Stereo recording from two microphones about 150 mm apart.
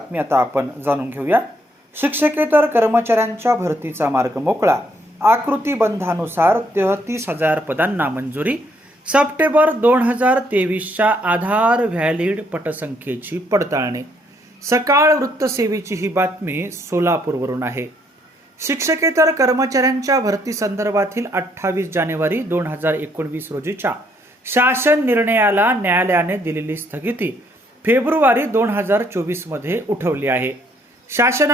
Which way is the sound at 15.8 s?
20° right (ahead or behind).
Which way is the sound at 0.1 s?
15° right (ahead or behind).